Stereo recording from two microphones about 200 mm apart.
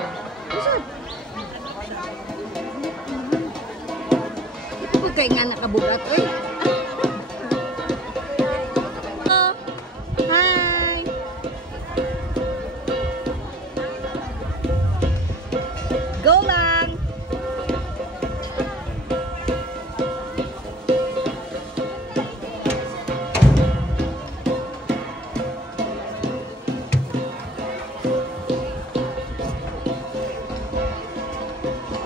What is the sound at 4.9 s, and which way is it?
Speech, 5° left (ahead or behind).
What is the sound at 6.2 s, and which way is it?
Music, 5° left (ahead or behind).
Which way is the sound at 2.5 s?
5° left (ahead or behind).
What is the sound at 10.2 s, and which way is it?
Music, 15° left (ahead or behind).